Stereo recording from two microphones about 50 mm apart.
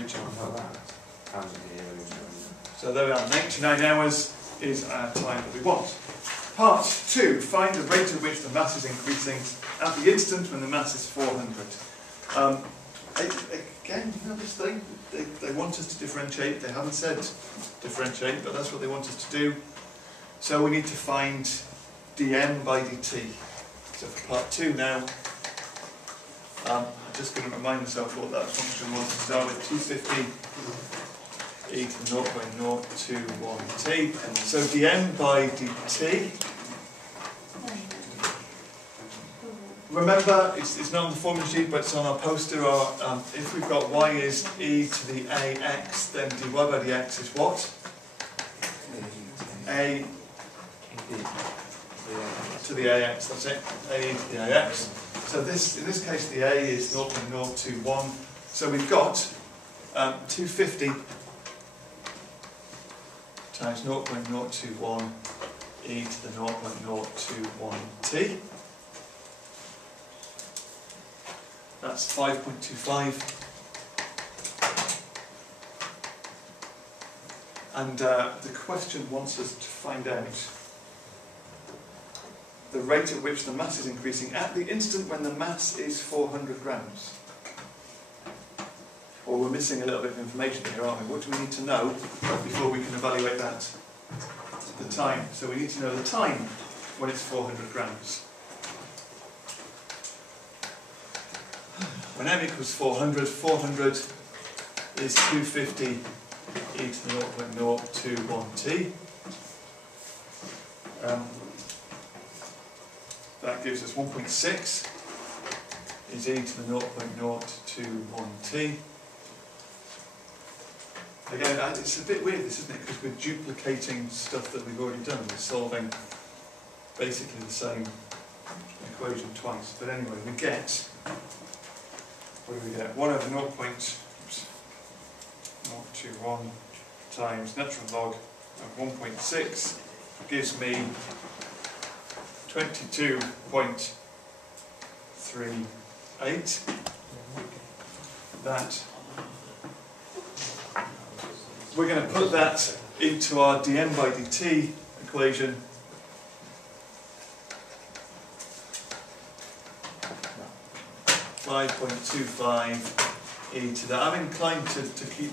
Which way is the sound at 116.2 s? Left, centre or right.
Centre.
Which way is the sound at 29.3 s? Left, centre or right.
Centre.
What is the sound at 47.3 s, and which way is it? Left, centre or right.
Speech, centre.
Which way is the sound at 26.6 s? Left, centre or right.
Centre.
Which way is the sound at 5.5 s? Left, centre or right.
Left.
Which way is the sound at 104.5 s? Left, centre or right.
Centre.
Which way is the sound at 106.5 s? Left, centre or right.
Centre.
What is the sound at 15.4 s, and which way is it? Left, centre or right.
Speech, centre.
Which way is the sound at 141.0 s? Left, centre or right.
Centre.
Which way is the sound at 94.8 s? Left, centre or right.
Left.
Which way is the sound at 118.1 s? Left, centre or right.
Centre.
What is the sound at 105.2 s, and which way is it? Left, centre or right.
Speech, centre.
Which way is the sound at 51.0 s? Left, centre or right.
Centre.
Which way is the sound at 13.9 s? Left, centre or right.
Left.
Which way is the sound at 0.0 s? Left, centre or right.
Centre.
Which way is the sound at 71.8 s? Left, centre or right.
Left.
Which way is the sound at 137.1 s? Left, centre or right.
Centre.